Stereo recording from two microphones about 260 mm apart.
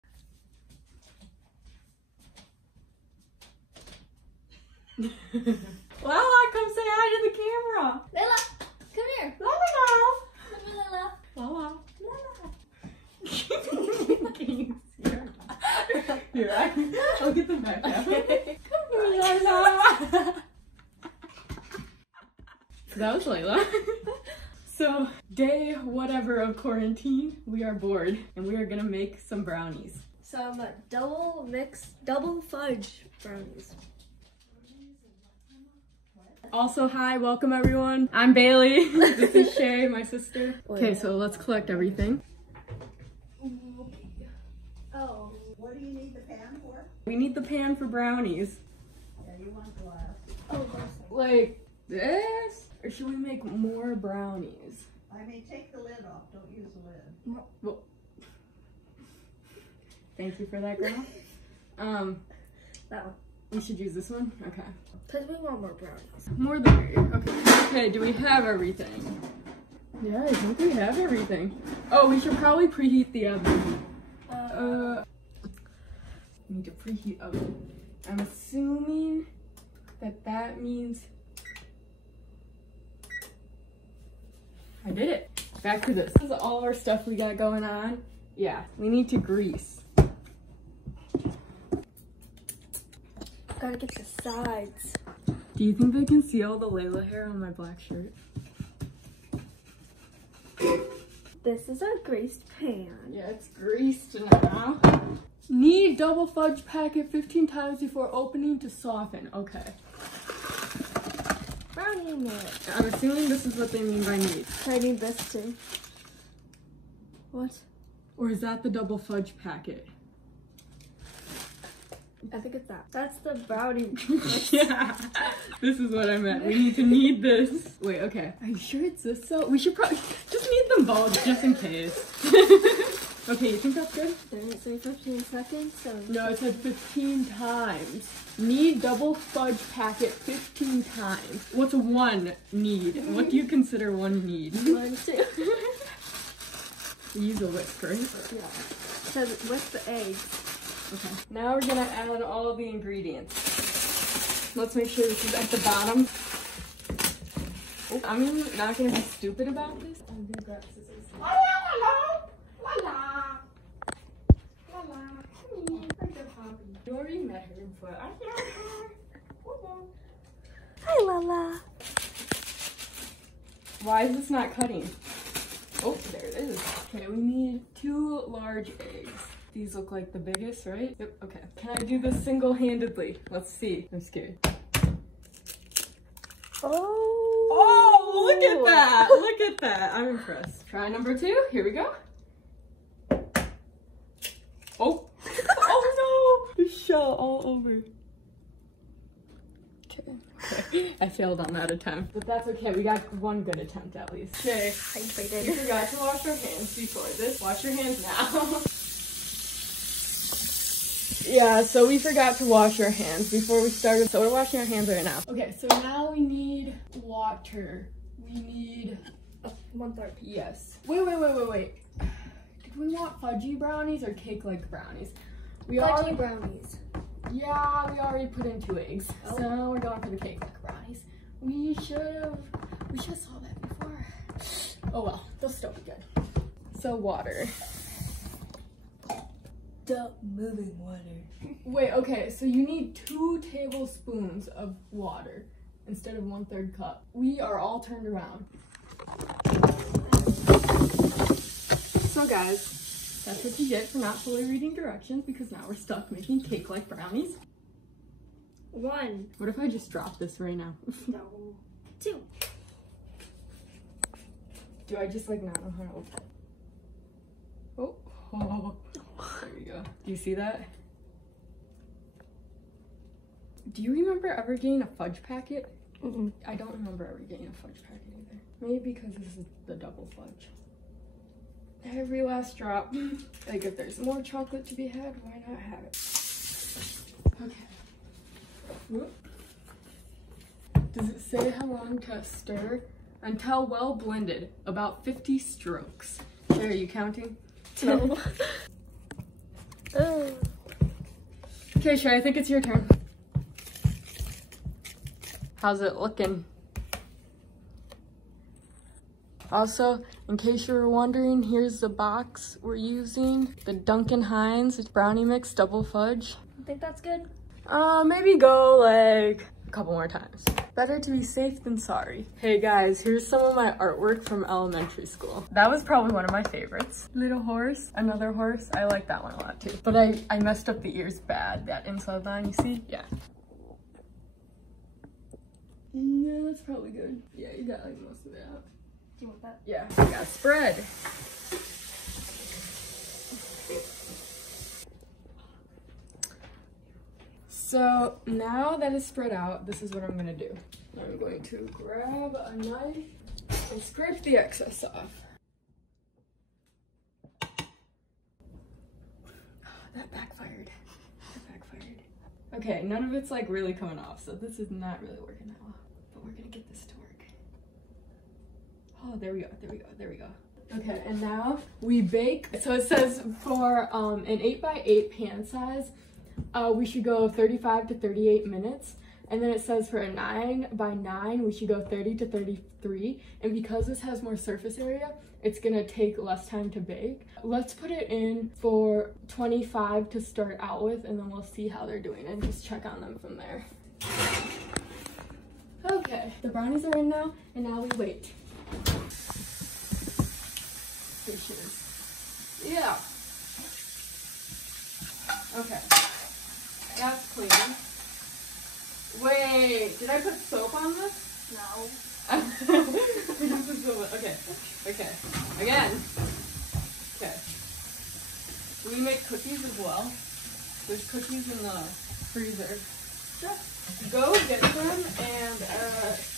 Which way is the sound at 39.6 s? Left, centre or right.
Centre.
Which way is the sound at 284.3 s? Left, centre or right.
Centre.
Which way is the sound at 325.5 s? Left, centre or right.
Centre.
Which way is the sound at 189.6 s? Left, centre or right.
Centre.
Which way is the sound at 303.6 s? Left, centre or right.
Centre.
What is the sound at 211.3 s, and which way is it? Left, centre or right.
Speech, centre.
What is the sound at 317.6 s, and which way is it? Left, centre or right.
Speech, centre.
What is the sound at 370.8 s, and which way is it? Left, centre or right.
A woman's voice, centre.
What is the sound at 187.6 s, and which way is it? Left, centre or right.
Speech, centre.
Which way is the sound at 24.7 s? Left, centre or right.
Centre.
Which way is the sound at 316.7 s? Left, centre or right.
Centre.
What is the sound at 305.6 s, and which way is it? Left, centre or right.
Speech, centre.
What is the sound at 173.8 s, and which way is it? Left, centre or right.
A woman's voice, centre.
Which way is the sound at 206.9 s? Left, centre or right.
Centre.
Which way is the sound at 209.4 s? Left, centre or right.
Centre.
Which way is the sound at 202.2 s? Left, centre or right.
Centre.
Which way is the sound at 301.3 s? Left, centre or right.
Centre.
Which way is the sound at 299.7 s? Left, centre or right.
Centre.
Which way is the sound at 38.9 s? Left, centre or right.
Centre.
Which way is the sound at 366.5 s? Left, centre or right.
Centre.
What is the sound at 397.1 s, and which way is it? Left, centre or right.
A woman's voice, centre.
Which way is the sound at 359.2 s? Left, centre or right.
Centre.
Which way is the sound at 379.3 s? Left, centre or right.
Centre.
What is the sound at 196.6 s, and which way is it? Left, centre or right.
Speech, centre.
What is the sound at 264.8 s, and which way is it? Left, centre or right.
Speech, centre.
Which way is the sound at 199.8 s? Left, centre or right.
Centre.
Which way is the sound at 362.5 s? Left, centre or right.
Centre.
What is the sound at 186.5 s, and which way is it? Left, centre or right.
Humming, centre.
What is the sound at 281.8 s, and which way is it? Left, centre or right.
Speech, centre.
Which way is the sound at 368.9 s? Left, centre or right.
Centre.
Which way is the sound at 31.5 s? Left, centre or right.
Centre.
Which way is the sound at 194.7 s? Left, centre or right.
Centre.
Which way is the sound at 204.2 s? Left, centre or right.
Centre.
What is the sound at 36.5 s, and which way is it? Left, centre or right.
Speech, centre.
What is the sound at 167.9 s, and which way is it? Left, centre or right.
Chuckle, centre.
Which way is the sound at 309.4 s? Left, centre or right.
Centre.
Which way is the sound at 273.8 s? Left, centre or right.
Centre.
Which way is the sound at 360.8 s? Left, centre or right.
Centre.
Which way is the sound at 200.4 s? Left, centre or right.
Centre.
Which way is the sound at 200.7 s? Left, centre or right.
Left.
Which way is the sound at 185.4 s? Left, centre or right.
Centre.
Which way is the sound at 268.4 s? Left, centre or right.
Centre.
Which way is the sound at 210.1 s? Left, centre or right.
Centre.